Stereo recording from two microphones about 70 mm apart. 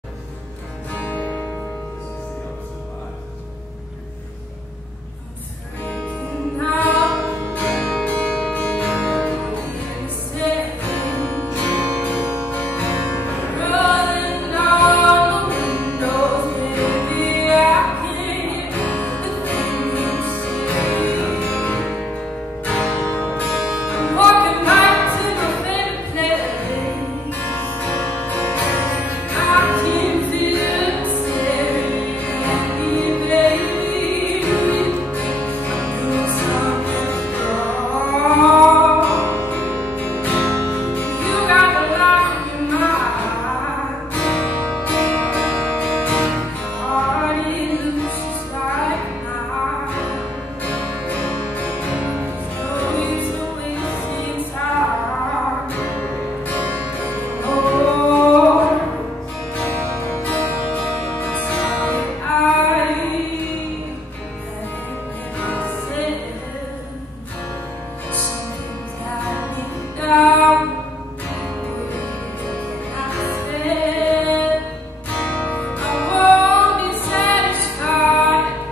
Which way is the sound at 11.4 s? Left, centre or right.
Left.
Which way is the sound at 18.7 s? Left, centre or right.
Left.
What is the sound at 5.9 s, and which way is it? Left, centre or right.
Music, centre.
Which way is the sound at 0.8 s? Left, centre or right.
Left.